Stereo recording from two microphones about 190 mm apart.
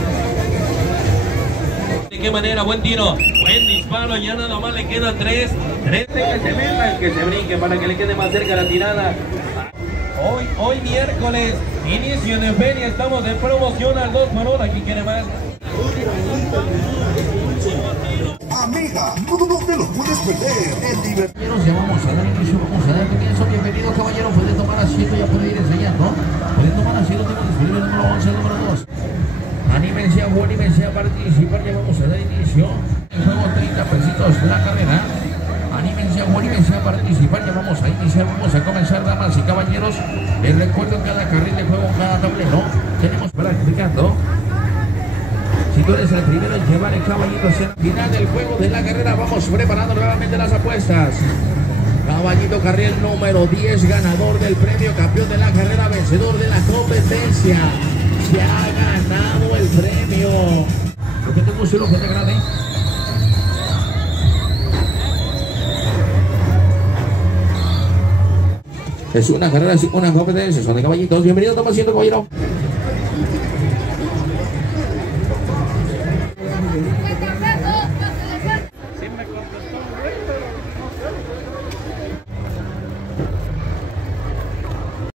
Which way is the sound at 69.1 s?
55° left (ahead or behind).